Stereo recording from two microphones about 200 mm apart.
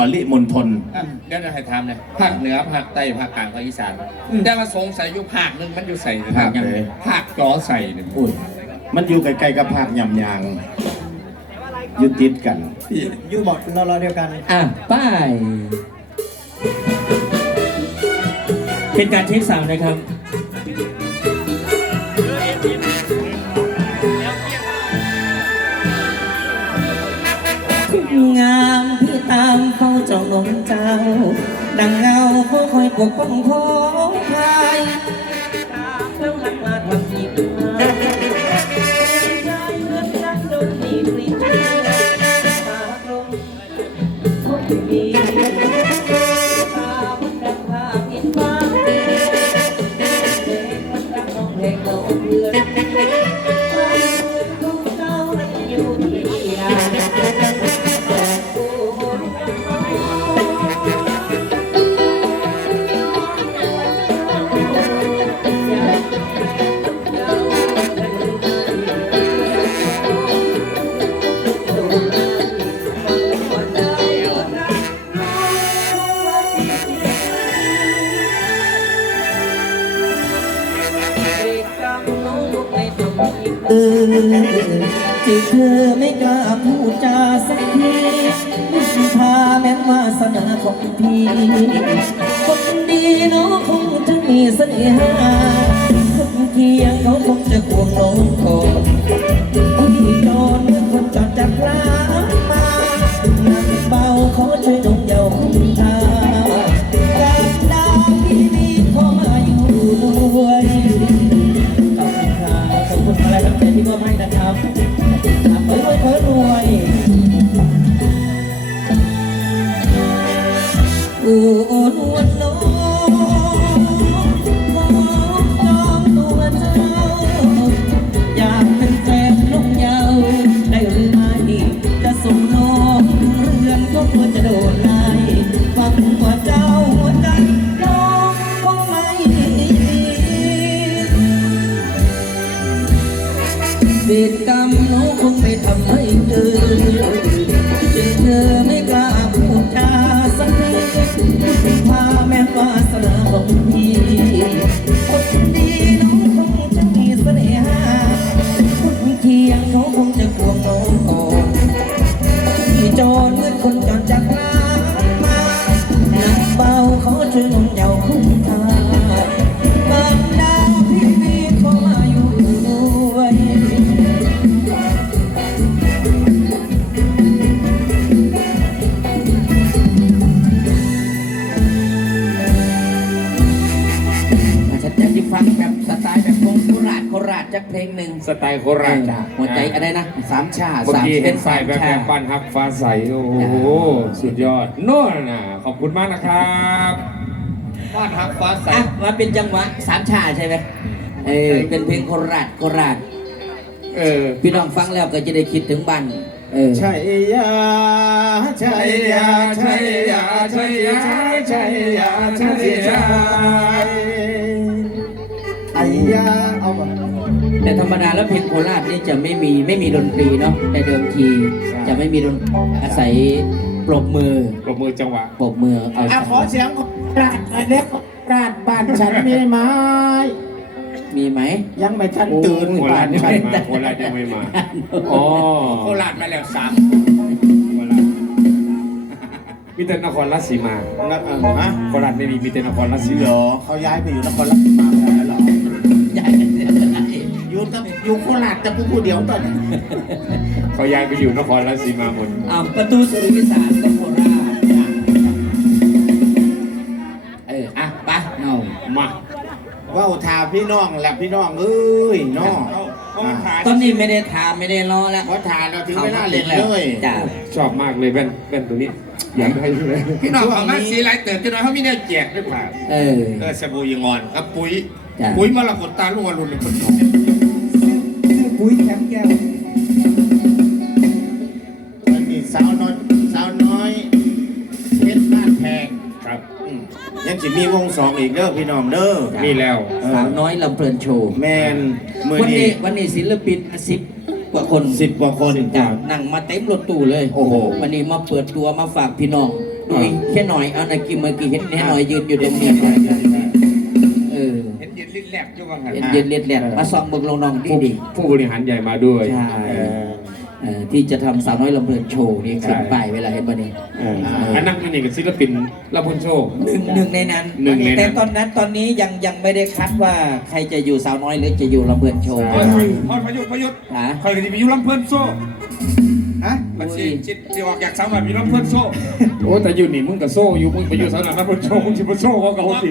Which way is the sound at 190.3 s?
50° right (ahead or behind).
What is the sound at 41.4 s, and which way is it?
Music, 55° right (ahead or behind).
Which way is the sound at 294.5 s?
40° right (ahead or behind).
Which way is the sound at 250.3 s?
50° right (ahead or behind).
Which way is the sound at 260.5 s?
60° right (ahead or behind).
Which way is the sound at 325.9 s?
50° right (ahead or behind).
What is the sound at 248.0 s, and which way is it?
Speech, 55° right (ahead or behind).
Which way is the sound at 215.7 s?
50° right (ahead or behind).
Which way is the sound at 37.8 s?
55° right (ahead or behind).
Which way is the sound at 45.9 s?
55° right (ahead or behind).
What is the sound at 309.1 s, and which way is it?
A man's voice, 50° right (ahead or behind).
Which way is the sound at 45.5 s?
40° right (ahead or behind).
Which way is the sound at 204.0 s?
45° right (ahead or behind).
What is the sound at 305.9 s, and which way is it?
A man's voice, 45° right (ahead or behind).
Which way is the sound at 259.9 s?
60° right (ahead or behind).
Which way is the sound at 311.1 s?
45° right (ahead or behind).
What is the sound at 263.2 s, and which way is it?
Speech, 50° right (ahead or behind).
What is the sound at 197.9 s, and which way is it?
Speech, 40° right (ahead or behind).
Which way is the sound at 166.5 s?
50° right (ahead or behind).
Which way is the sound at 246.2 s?
45° right (ahead or behind).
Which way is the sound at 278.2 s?
50° right (ahead or behind).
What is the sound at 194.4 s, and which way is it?
Speech, 50° right (ahead or behind).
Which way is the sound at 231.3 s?
45° right (ahead or behind).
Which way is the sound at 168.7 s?
45° right (ahead or behind).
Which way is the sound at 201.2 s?
50° right (ahead or behind).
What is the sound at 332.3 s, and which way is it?
A man's voice, 35° right (ahead or behind).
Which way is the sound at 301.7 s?
50° right (ahead or behind).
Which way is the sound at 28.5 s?
35° right (ahead or behind).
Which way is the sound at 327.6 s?
50° right (ahead or behind).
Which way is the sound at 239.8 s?
50° right (ahead or behind).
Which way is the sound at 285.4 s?
45° right (ahead or behind).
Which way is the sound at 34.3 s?
50° right (ahead or behind).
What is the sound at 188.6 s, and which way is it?
A man's voice, 50° right (ahead or behind).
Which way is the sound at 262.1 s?
55° right (ahead or behind).